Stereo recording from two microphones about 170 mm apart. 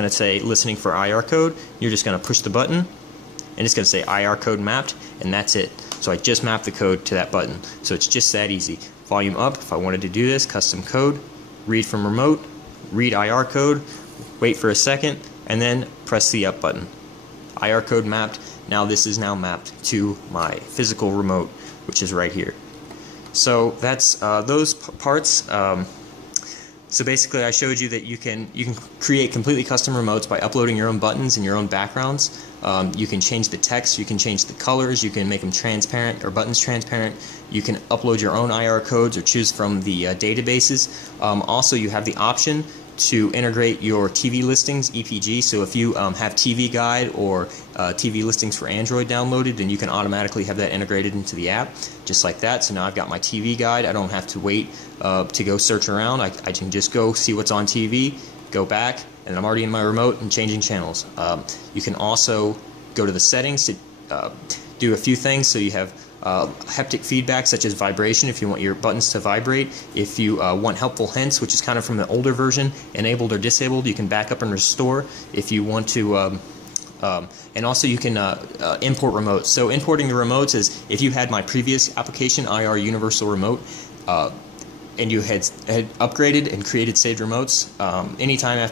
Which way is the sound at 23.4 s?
20° left (ahead or behind).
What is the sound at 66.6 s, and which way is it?
Speech, 20° left (ahead or behind).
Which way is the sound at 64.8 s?
20° left (ahead or behind).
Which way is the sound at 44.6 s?
20° left (ahead or behind).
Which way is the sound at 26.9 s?
20° left (ahead or behind).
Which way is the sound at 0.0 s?
15° left (ahead or behind).